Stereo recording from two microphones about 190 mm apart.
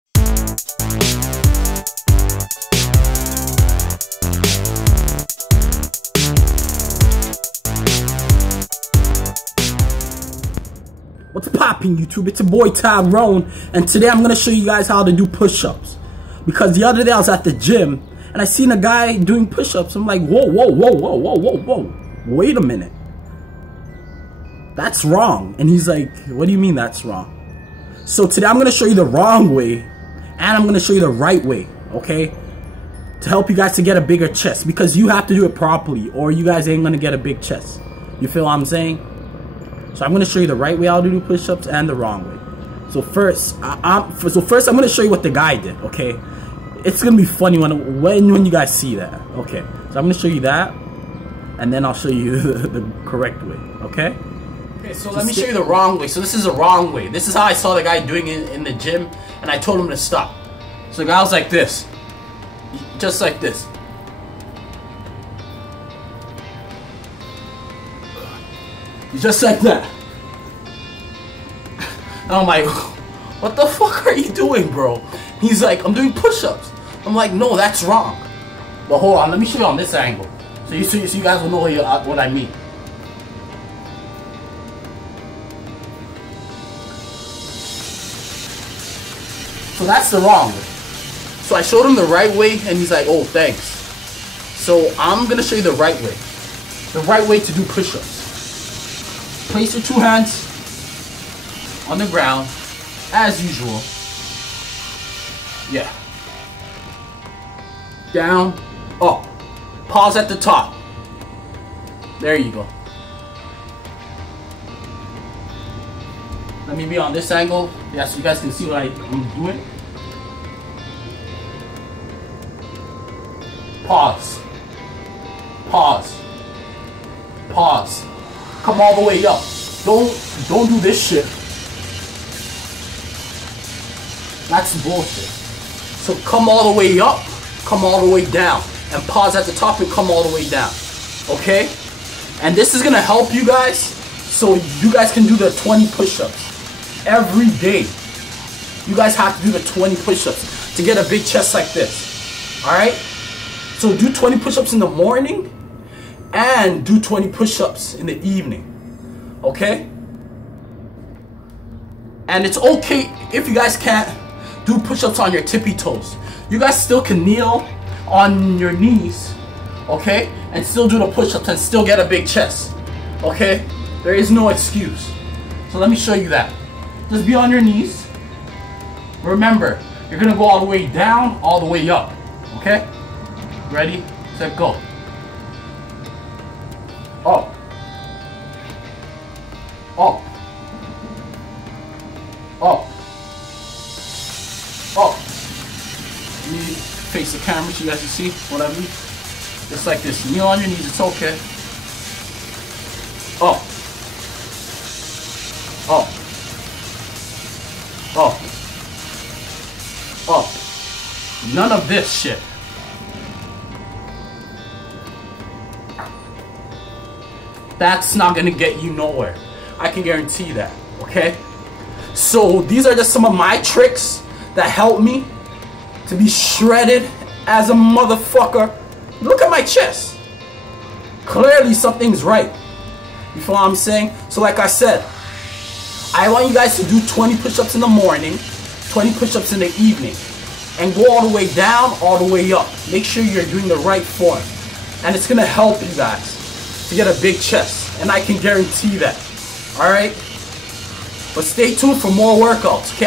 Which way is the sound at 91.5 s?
Centre (ahead or behind).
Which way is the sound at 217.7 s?
5° left (ahead or behind).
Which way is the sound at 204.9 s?
Centre (ahead or behind).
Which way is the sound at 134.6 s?
Centre (ahead or behind).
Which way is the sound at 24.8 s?
10° right (ahead or behind).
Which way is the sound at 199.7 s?
Centre (ahead or behind).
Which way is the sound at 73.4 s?
Centre (ahead or behind).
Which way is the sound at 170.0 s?
5° right (ahead or behind).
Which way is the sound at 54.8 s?
5° left (ahead or behind).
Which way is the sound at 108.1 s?
5° left (ahead or behind).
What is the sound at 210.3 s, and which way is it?
Speech, centre (ahead or behind).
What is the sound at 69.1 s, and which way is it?
Speech, 5° left (ahead or behind).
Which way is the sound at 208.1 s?
Centre (ahead or behind).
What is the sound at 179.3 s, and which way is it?
A man's voice, 5° right (ahead or behind).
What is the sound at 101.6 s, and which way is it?
Speech, centre (ahead or behind).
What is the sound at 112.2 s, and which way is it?
Speech, 5° left (ahead or behind).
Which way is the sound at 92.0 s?
Centre (ahead or behind).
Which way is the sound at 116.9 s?
Centre (ahead or behind).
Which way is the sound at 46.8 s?
10° right (ahead or behind).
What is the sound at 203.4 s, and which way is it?
Speech, centre (ahead or behind).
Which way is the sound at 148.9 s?
Centre (ahead or behind).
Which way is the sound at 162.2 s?
Centre (ahead or behind).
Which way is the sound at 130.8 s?
15° right (ahead or behind).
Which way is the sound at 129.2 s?
Centre (ahead or behind).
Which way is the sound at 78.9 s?
15° right (ahead or behind).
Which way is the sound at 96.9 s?
Centre (ahead or behind).